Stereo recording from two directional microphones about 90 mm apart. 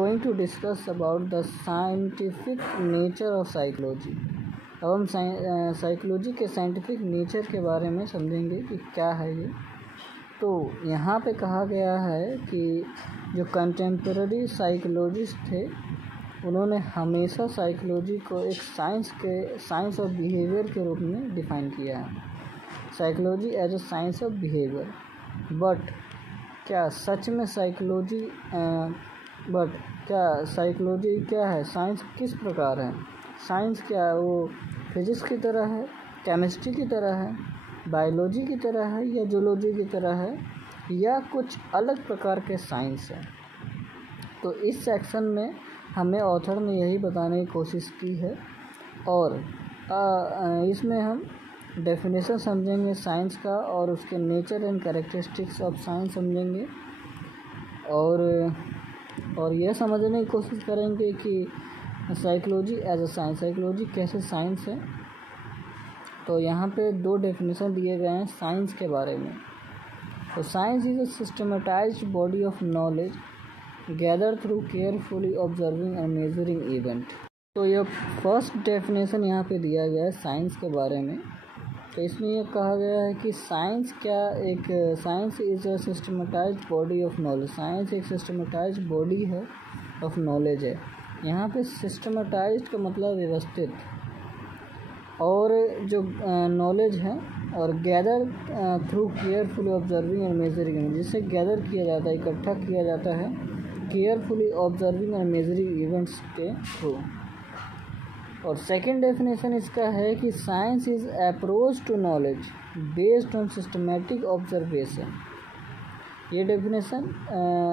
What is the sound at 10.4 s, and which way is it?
Speech, 30° right (ahead or behind).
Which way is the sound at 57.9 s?
45° right (ahead or behind).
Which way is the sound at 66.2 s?
45° right (ahead or behind).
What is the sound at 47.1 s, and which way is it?
Speech, 40° right (ahead or behind).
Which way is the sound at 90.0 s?
40° right (ahead or behind).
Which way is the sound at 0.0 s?
40° right (ahead or behind).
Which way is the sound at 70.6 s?
50° right (ahead or behind).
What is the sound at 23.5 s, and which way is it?
A woman's voice, 45° right (ahead or behind).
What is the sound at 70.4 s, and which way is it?
Speech, 40° right (ahead or behind).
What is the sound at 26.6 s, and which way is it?
A woman's voice, 40° right (ahead or behind).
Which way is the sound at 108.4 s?
45° right (ahead or behind).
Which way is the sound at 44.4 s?
45° right (ahead or behind).